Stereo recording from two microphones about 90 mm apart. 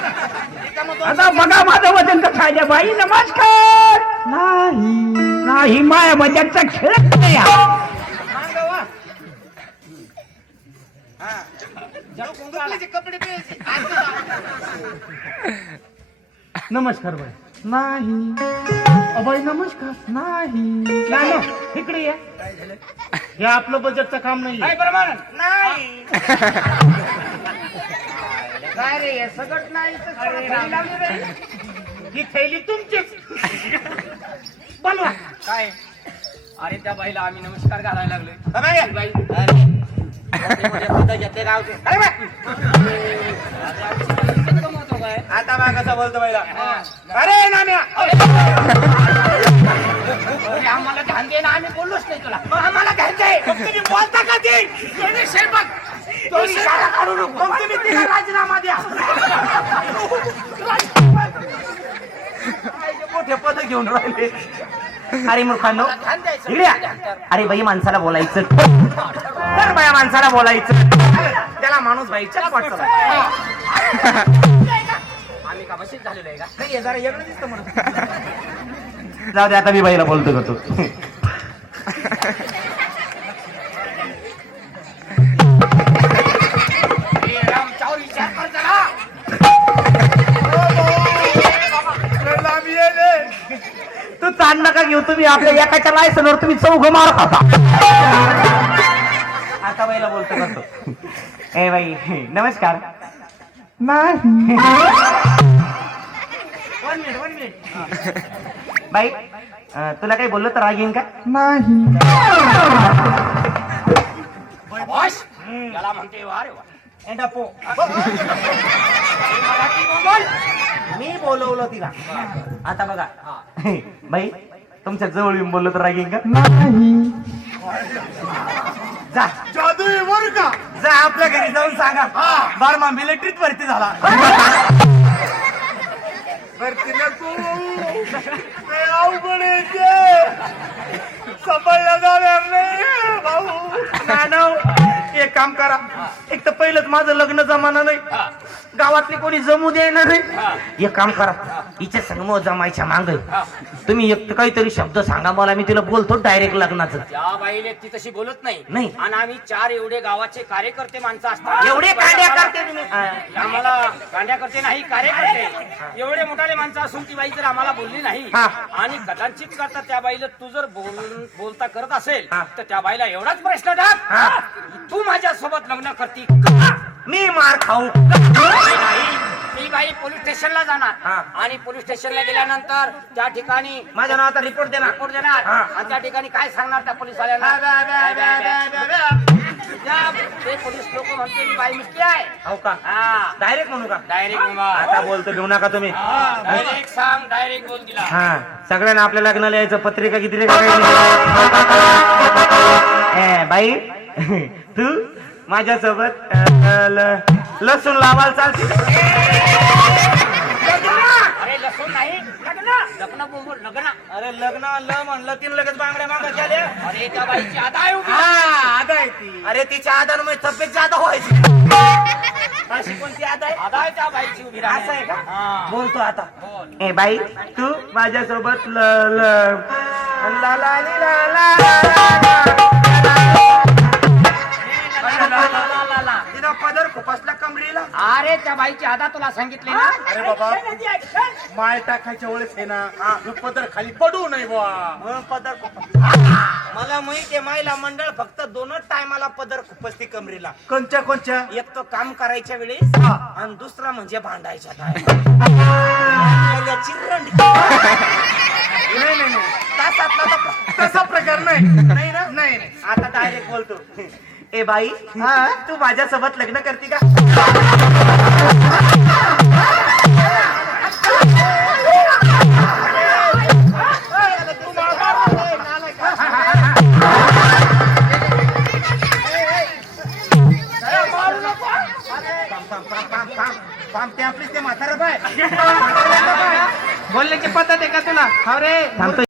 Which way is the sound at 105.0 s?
10° right (ahead or behind).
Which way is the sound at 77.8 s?
30° left (ahead or behind).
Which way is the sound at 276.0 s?
20° left (ahead or behind).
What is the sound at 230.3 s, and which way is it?
Music, 5° left (ahead or behind).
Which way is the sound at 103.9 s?
20° right (ahead or behind).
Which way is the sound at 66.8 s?
Centre (ahead or behind).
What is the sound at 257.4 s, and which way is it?
Speech, 5° left (ahead or behind).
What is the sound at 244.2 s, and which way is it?
A man's voice, 15° right (ahead or behind).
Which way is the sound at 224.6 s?
10° left (ahead or behind).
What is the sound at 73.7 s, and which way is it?
Music, 20° left (ahead or behind).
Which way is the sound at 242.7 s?
Centre (ahead or behind).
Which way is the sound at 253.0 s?
10° left (ahead or behind).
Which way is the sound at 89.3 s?
Centre (ahead or behind).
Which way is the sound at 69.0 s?
10° right (ahead or behind).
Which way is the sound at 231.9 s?
Centre (ahead or behind).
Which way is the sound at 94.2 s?
5° right (ahead or behind).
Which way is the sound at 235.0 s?
Centre (ahead or behind).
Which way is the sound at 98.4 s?
10° left (ahead or behind).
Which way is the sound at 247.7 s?
5° left (ahead or behind).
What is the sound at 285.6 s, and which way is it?
Music, 20° left (ahead or behind).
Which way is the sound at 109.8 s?
10° right (ahead or behind).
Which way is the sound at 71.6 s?
Centre (ahead or behind).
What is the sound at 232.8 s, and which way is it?
Music, 15° left (ahead or behind).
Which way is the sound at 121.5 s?
5° right (ahead or behind).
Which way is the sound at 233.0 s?
Centre (ahead or behind).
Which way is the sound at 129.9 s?
5° left (ahead or behind).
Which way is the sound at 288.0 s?
10° left (ahead or behind).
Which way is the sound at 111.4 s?
Centre (ahead or behind).